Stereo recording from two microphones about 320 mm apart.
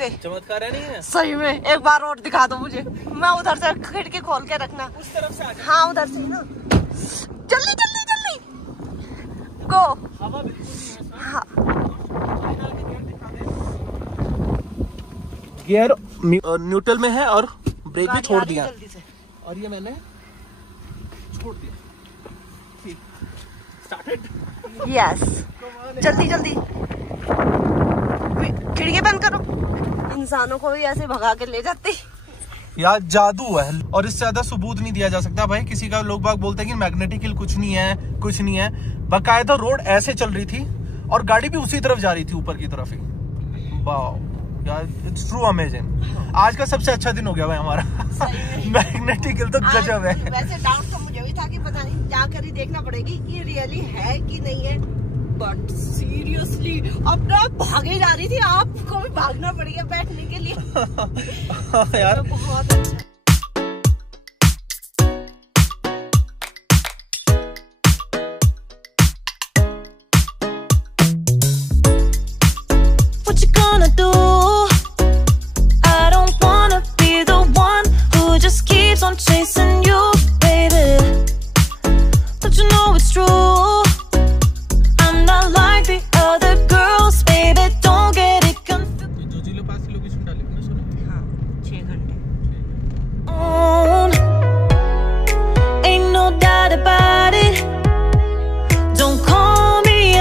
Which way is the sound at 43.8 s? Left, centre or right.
Centre.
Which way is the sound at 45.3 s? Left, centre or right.
Centre.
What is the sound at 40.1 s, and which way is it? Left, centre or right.
Speech, centre.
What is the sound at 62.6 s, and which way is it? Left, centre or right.
Music, centre.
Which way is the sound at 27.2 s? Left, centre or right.
Centre.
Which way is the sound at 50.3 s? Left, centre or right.
Right.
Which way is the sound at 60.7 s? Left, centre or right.
Right.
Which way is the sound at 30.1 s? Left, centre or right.
Centre.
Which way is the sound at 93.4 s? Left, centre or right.
Centre.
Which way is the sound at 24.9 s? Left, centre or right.
Centre.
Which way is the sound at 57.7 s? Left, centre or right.
Right.